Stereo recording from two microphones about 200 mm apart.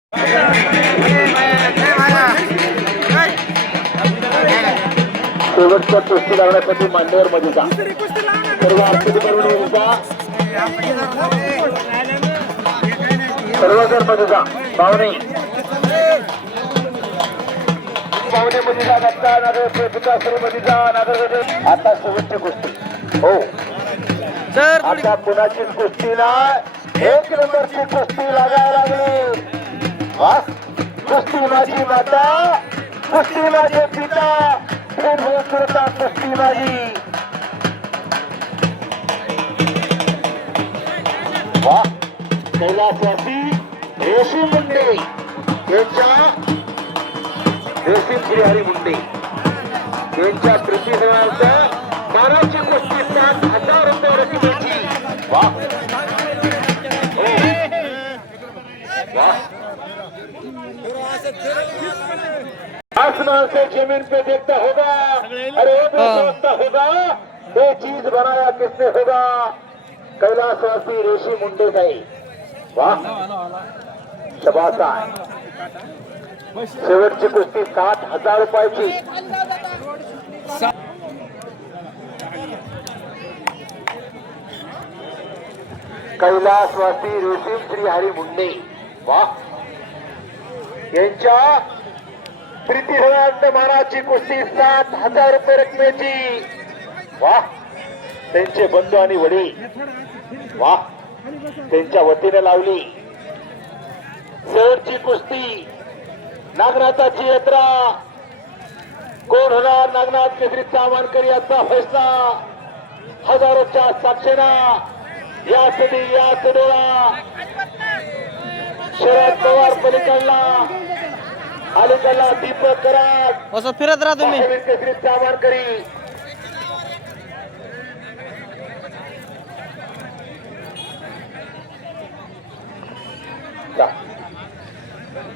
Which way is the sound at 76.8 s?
Centre (ahead or behind).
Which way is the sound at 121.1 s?
15° right (ahead or behind).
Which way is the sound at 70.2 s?
15° left (ahead or behind).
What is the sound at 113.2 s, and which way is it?
A man's voice, 30° left (ahead or behind).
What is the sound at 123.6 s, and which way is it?
Speech, centre (ahead or behind).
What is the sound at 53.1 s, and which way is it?
Music, 65° right (ahead or behind).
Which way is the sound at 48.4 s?
65° right (ahead or behind).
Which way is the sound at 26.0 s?
45° right (ahead or behind).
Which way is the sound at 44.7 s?
55° right (ahead or behind).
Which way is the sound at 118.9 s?
30° left (ahead or behind).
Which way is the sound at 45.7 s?
60° right (ahead or behind).